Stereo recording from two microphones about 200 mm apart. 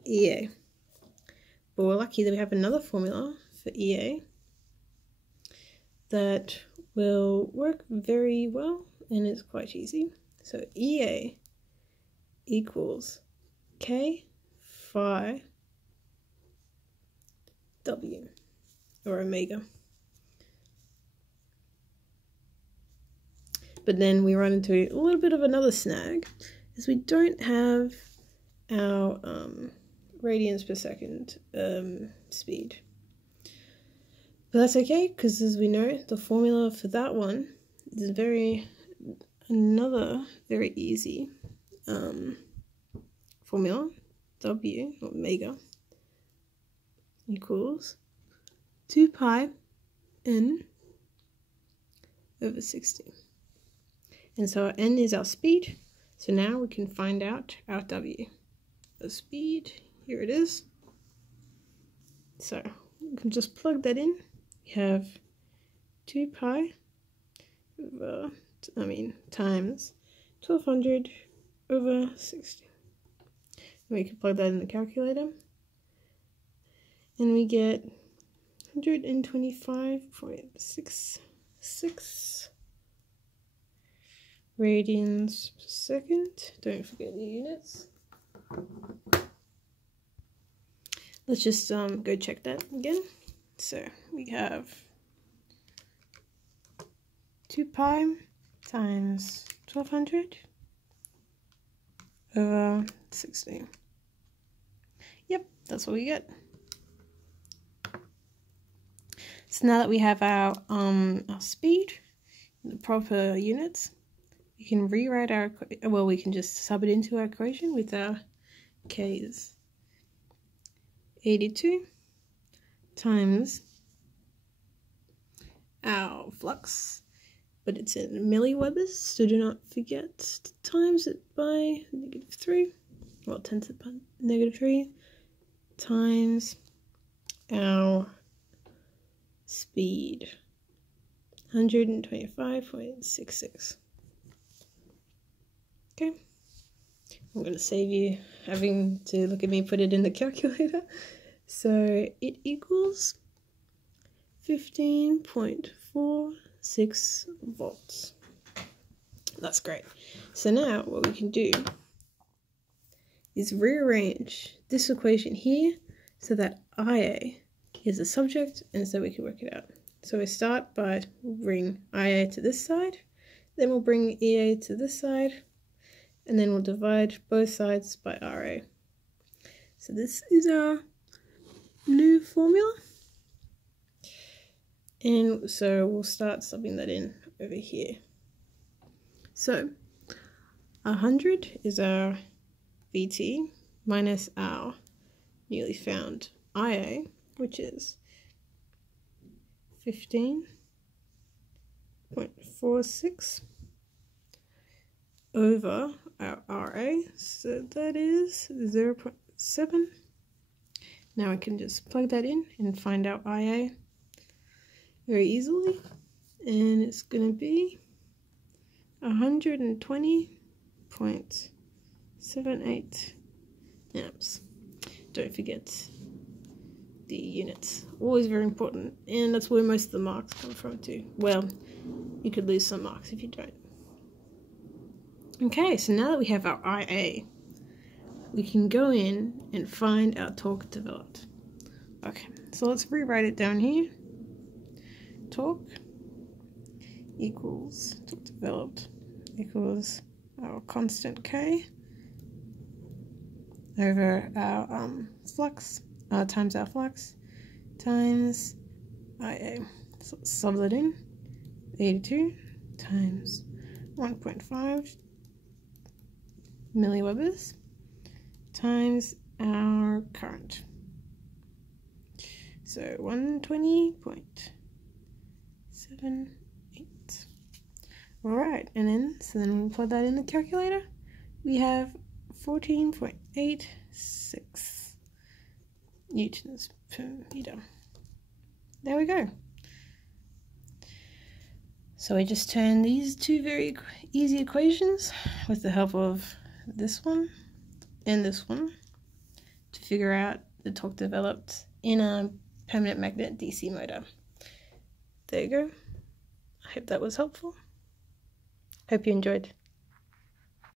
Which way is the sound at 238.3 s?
Centre (ahead or behind).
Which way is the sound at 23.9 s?
Centre (ahead or behind).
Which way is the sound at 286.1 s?
10° right (ahead or behind).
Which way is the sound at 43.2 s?
5° right (ahead or behind).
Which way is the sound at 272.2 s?
10° right (ahead or behind).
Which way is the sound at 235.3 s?
5° right (ahead or behind).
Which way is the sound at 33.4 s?
5° right (ahead or behind).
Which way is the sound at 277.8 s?
10° right (ahead or behind).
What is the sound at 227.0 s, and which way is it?
Speech, 5° right (ahead or behind).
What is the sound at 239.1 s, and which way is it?
Speech, centre (ahead or behind).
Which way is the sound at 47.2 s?
10° right (ahead or behind).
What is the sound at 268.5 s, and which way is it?
Speech, 5° right (ahead or behind).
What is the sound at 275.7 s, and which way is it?
Whispering, 5° right (ahead or behind).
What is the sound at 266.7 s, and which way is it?
Speech, 10° right (ahead or behind).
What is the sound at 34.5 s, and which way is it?
A woman's voice, 5° right (ahead or behind).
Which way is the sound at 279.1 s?
20° right (ahead or behind).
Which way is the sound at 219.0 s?
5° right (ahead or behind).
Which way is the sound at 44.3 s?
10° right (ahead or behind).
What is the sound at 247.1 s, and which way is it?
Speech, 10° right (ahead or behind).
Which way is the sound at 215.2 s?
20° right (ahead or behind).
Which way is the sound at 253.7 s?
15° right (ahead or behind).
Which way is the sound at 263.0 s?
15° right (ahead or behind).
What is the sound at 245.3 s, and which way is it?
Speech, 5° right (ahead or behind).